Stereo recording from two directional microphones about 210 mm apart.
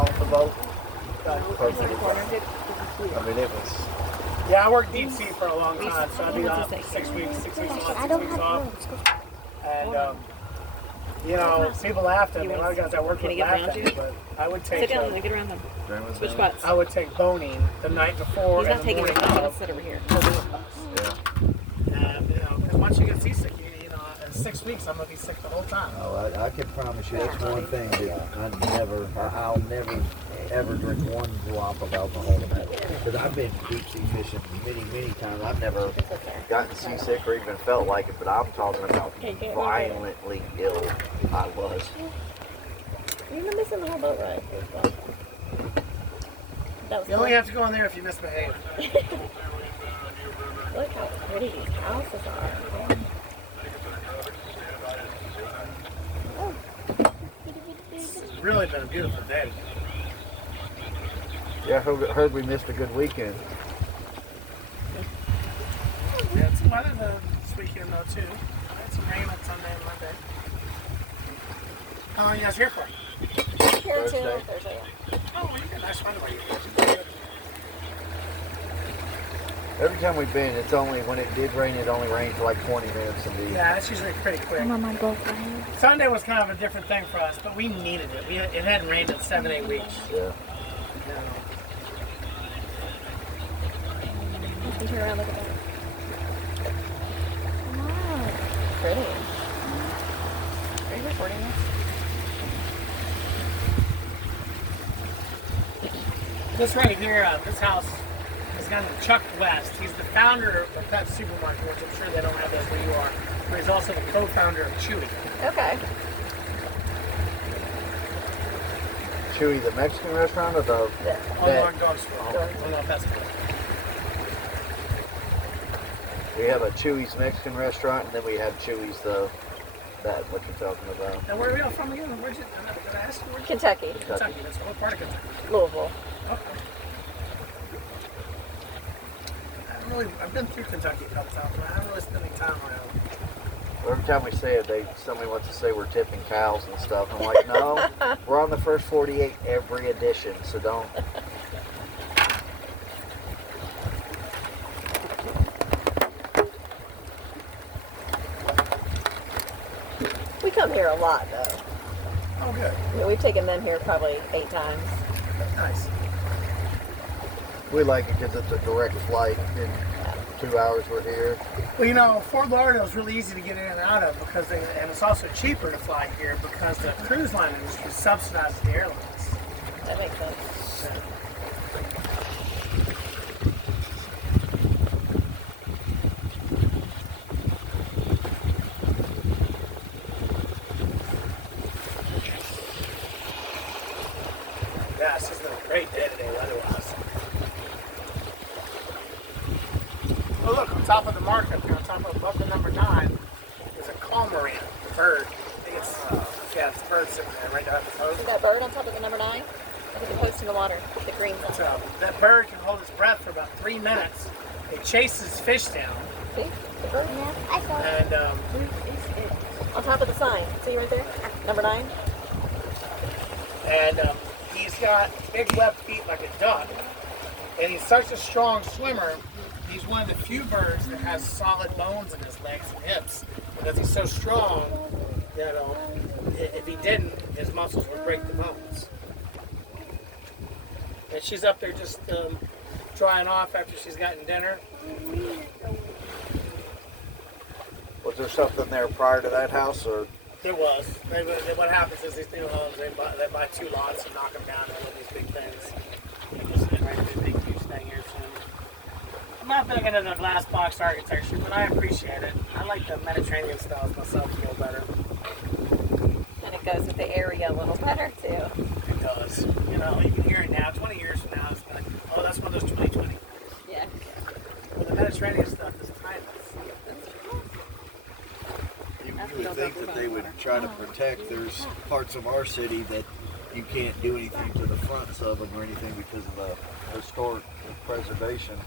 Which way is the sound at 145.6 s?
15° left (ahead or behind).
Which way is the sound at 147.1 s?
15° right (ahead or behind).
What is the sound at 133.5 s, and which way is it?
Speech, 15° right (ahead or behind).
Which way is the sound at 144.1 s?
15° left (ahead or behind).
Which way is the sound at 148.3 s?
15° left (ahead or behind).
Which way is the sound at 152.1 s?
50° right (ahead or behind).